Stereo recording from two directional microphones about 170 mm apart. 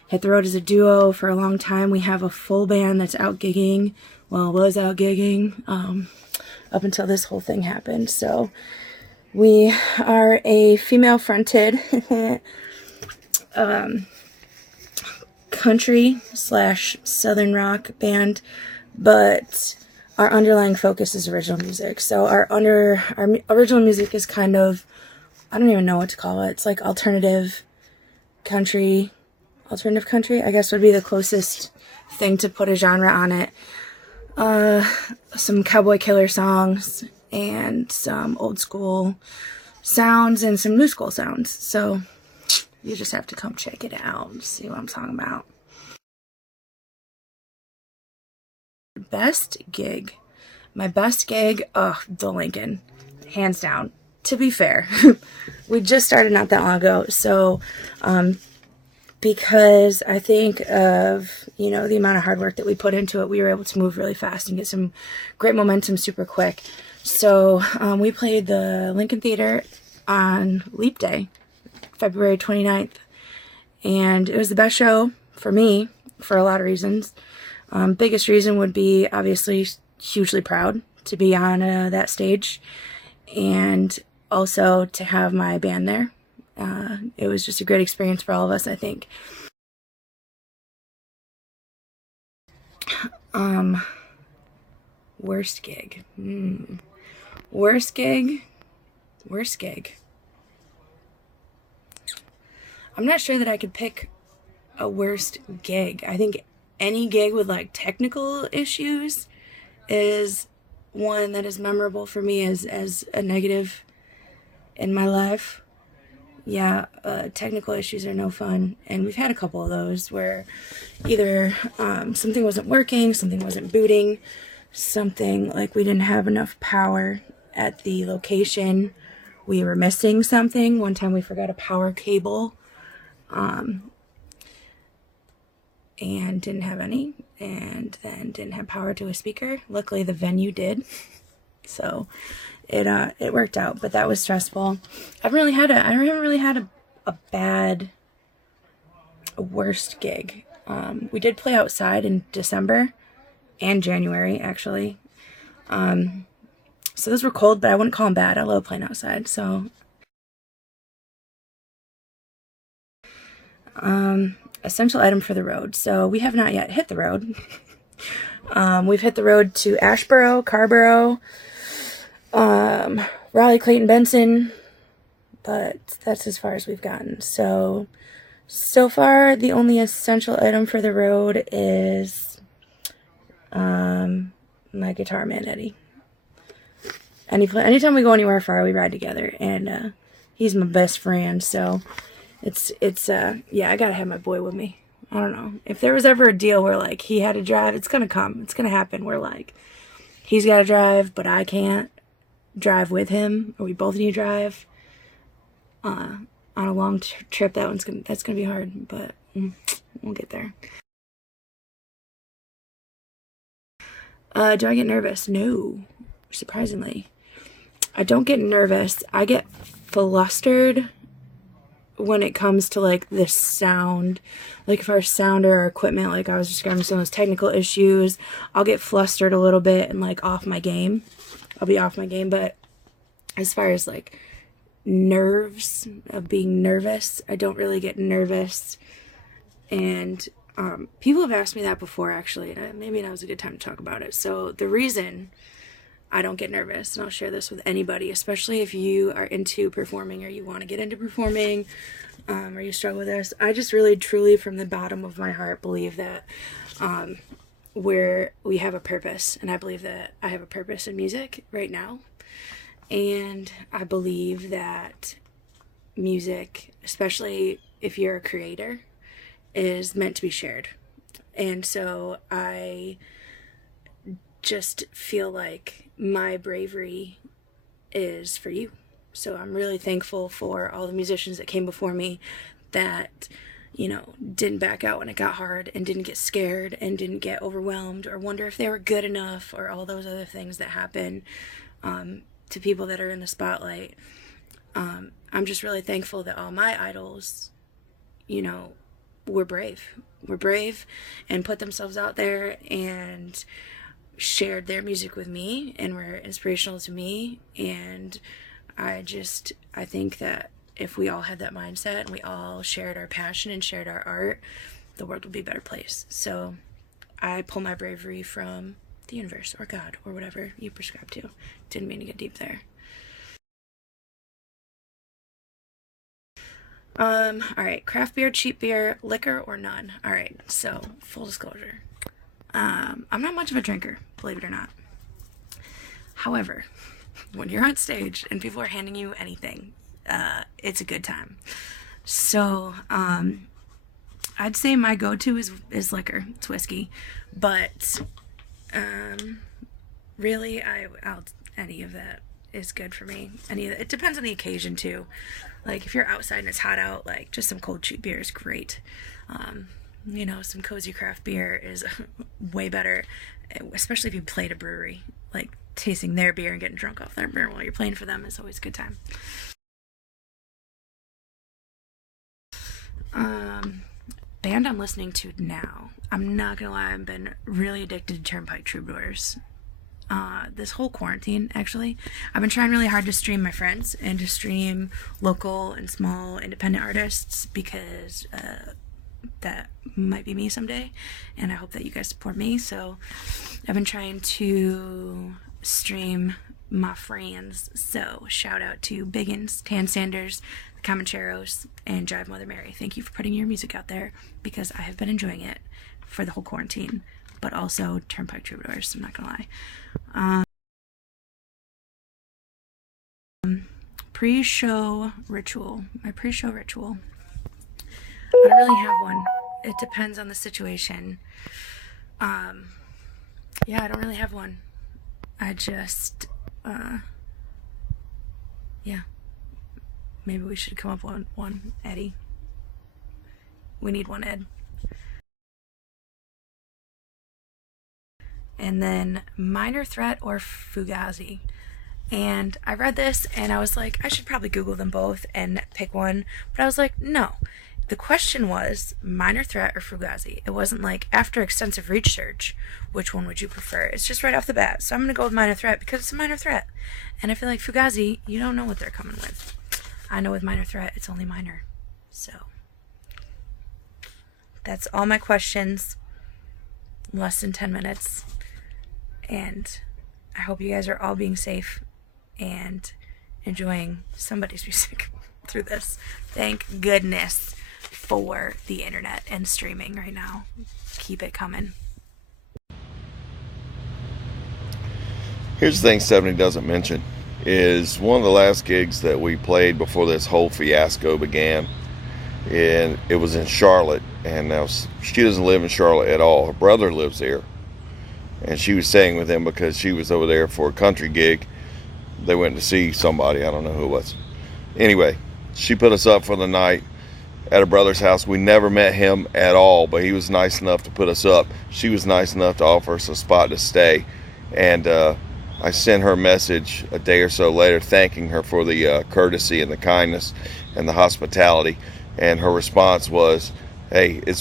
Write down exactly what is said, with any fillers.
Hit the Road as a duo for a long time. We have a full band that's out gigging. Well, was out gigging um, up until this whole thing happened. So we are a female-fronted um, country slash southern rock band, but our underlying focus is original music. So our under our original music is kind of, I don't even know what to call it. It's like alternative country. Alternative country, I guess, would be the closest thing to put a genre on it. Uh, some Cowboy Killer songs and some old school sounds and some new school sounds. So you just have to come check it out and see what I'm talking about. Best gig. My best gig, oh, the Lincoln. Hands down. To be fair, we just started not that long ago. So, um, because I think of, you know, the amount of hard work that we put into it, we were able to move really fast and get some great momentum super quick. So um, we played the Lincoln Theater on Leap Day, February twenty-ninth, and it was the best show for me for a lot of reasons. Um, biggest reason would be obviously hugely proud to be on uh, that stage, and also to have my band there. Uh, it was just a great experience for all of us, I think. Um, worst gig. Mm. Worst gig. Worst gig. I'm not sure that I could pick a worst gig. I think any gig with like technical issues is one that is memorable for me as, as a negative in my life. Yeah, uh, technical issues are no fun, and we've had a couple of those where either um, something wasn't working, something wasn't booting, something like we didn't have enough power at the location, we were missing something. One time we forgot a power cable um, and didn't have any, and then didn't have power to a speaker. Luckily the venue did, so It uh it worked out, but that was stressful. I haven't really had a I haven't really had a, a bad a worst gig. Um, we did play outside in December and January actually. Um, so those were cold, but I wouldn't call them bad. I love playing outside. So um, essential item for the road. So we have not yet hit the road. um, we've hit the road to Asheboro, Carrboro, um, Raleigh, Clayton, Benson, but that's as far as we've gotten. So, so far, the only essential item for the road is, um, my guitar man, Eddie. Any, anytime we go anywhere far, we ride together, and, uh, he's my best friend, so it's, it's, uh, yeah, I gotta have my boy with me. I don't know. If there was ever a deal where, like, he had to drive, it's gonna come. It's gonna happen where, like, he's gotta drive, but I can't drive with him, or we both need to drive uh, on a long t- trip. That one's gonna that's gonna be hard, but mm, we'll get there. Uh, do I get nervous? No, surprisingly, I don't get nervous. I get flustered when it comes to like the sound, like if our sound or our equipment, like I was describing some of those technical issues, I'll get flustered a little bit and like off my game. I'll be off my game, but as far as like nerves of being nervous, I don't really get nervous. And um, people have asked me that before, actually, and maybe that was a good time to talk about it. So the reason I don't get nervous, and I'll share this with anybody, especially if you are into performing or you want to get into performing, um, or you struggle with this, I just really, truly, from the bottom of my heart, believe that um, where we have a purpose, and I believe that I have a purpose in music right now, and I believe that music, especially if you're a creator, is meant to be shared. And so I just feel like my bravery is for you. So I'm really thankful for all the musicians that came before me that, you know, didn't back out when it got hard and didn't get scared and didn't get overwhelmed or wonder if they were good enough or all those other things that happen um, to people that are in the spotlight. Um, I'm just really thankful that all my idols, you know, were brave. Were brave and put themselves out there and shared their music with me and were inspirational to me. And I just, I think that if we all had that mindset and we all shared our passion and shared our art, the world would be a better place. So I pull my bravery from the universe or God or whatever you prescribe to. Didn't mean to get deep there. Um, all right, craft beer, cheap beer, liquor, or none. All right, so full disclosure. Um, I'm not much of a drinker, believe it or not. However, when you're on stage and people are handing you anything, uh, it's a good time. So, um, I'd say my go-to is, is liquor. It's whiskey. But, um, really, I, I'll, any of that is good for me. Any of it, it depends on the occasion, too. Like, if you're outside and it's hot out, like, just some cold, cheap beer is great. Um, you know, some cozy craft beer is way better, especially if you play at a brewery. Like, tasting their beer and getting drunk off their beer while you're playing for them is always a good time. Um, band I'm listening to now. I'm not gonna lie, I've been really addicted to Turnpike Troubadours. Uh, this whole quarantine, actually. I've been trying really hard to stream my friends and to stream local and small independent artists because uh, that might be me someday, and I hope that you guys support me. So I've been trying to stream my friends. So shout out to Biggins, Tan Sanders, the Comancheros, and Jive Mother Mary. Thank you for putting your music out there because I have been enjoying it for the whole quarantine. But also Turnpike Troubadours, I'm not gonna lie. Um, pre-show ritual. My pre-show ritual. I don't really have one. It depends on the situation. Um, yeah, I don't really have one. I just, uh, yeah. Maybe we should come up with one, Eddie. We need one, Ed. And then Minor Threat or Fugazi. And I read this and I was like, I should probably Google them both and pick one. But I was like, no. The question was Minor Threat or Fugazi. It wasn't like after extensive research, which one would you prefer? It's just right off the bat. So I'm going to go with Minor Threat because it's a minor threat. And I feel like Fugazi, you don't know what they're coming with. I know with Minor Threat, it's only minor. So that's all my questions. Less than ten minutes. And I hope you guys are all being safe and enjoying somebody's music through this. Thank goodness for the internet and streaming right now. Keep it coming. Here's the thing Stephanie doesn't mention is one of the last gigs that we played before this whole fiasco began, and it was in Charlotte. And now she doesn't live in Charlotte at all. Her brother lives there. And she was staying with him because she was over there for a country gig. They went to see somebody. I don't know who it was. Anyway, she put us up for the night at her brother's house. We never met him at all, but he was nice enough to put us up. She was nice enough to offer us a spot to stay. And uh, I sent her a message a day or so later thanking her for the uh, courtesy and the kindness and the hospitality. And her response was, hey, it's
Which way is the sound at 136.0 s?
35° left (ahead or behind).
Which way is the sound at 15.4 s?
30° left (ahead or behind).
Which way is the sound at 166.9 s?
35° left (ahead or behind).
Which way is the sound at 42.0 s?
Centre (ahead or behind).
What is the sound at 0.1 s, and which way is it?
Speech, 30° left (ahead or behind).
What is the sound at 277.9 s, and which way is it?
Speech, 40° left (ahead or behind).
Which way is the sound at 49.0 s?
30° left (ahead or behind).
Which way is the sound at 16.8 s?
Centre (ahead or behind).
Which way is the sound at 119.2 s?
40° left (ahead or behind).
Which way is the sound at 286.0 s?
40° left (ahead or behind).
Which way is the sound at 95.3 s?
40° left (ahead or behind).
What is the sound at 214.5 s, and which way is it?
Speech, 40° left (ahead or behind).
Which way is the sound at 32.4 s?
30° left (ahead or behind).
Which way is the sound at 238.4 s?
40° left (ahead or behind).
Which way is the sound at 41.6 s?
Centre (ahead or behind).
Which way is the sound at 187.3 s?
30° left (ahead or behind).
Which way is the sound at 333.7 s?
35° left (ahead or behind).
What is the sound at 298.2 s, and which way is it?
Speech, 45° left (ahead or behind).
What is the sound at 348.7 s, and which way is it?
Speech, 40° left (ahead or behind).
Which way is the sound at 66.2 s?
20° left (ahead or behind).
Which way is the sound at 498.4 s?
Centre (ahead or behind).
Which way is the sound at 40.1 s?
Centre (ahead or behind).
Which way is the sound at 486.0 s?
Centre (ahead or behind).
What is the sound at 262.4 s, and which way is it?
Speech, 40° left (ahead or behind).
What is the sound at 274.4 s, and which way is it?
Speech, 40° left (ahead or behind).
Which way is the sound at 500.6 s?
Centre (ahead or behind).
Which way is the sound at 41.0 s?
30° left (ahead or behind).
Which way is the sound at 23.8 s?
30° left (ahead or behind).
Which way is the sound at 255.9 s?
50° left (ahead or behind).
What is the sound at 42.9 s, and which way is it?
Speech, 25° left (ahead or behind).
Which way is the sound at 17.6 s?
35° left (ahead or behind).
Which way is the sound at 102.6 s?
40° left (ahead or behind).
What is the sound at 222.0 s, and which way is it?
Speech, 40° left (ahead or behind).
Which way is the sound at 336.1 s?
35° left (ahead or behind).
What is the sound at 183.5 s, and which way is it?
Speech, 35° left (ahead or behind).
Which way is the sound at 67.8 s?
35° left (ahead or behind).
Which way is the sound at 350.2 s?
35° left (ahead or behind).